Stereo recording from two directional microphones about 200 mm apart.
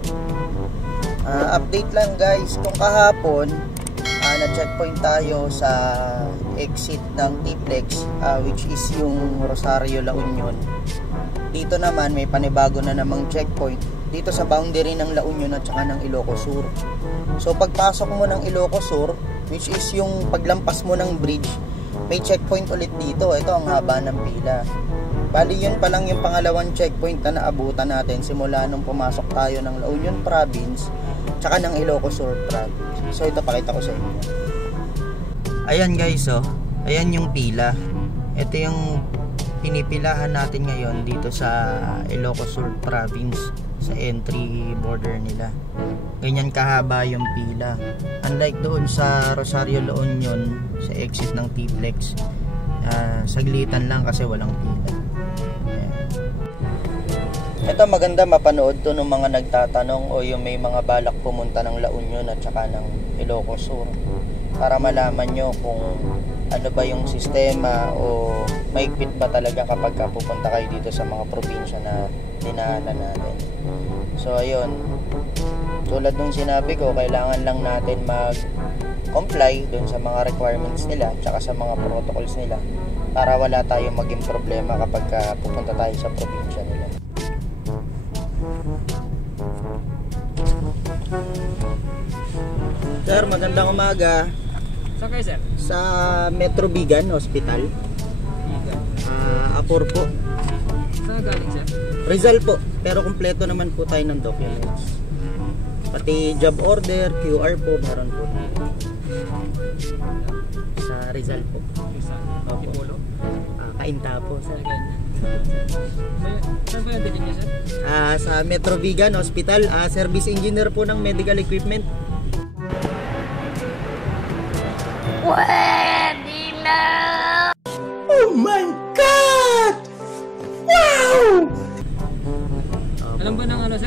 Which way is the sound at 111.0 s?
55° right (ahead or behind).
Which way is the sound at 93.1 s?
60° right (ahead or behind).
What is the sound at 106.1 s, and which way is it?
Speech, 60° right (ahead or behind).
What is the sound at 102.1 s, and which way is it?
Speech, 60° right (ahead or behind).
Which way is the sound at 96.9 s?
55° right (ahead or behind).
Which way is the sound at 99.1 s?
50° right (ahead or behind).